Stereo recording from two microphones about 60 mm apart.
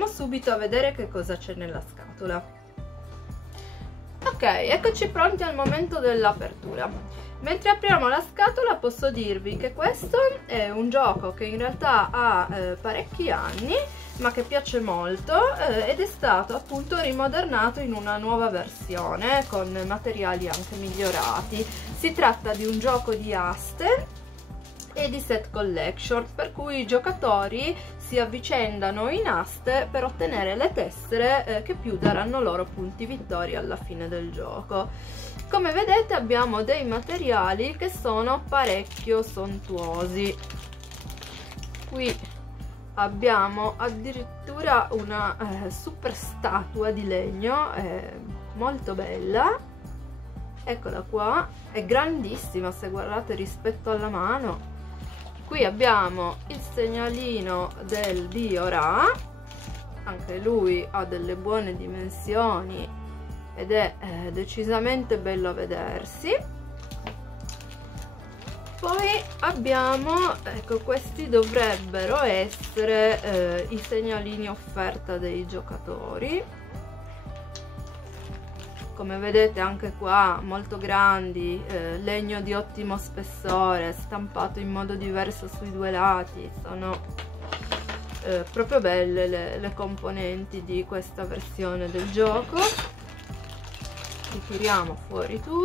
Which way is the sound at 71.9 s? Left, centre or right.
Left.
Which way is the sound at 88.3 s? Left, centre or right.
Left.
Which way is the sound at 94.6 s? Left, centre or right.
Left.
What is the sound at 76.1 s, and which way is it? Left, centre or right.
Speech, left.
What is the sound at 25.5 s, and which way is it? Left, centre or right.
Speech, centre.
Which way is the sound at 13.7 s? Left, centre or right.
Left.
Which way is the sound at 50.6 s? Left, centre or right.
Left.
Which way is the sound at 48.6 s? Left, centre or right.
Left.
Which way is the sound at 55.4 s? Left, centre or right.
Left.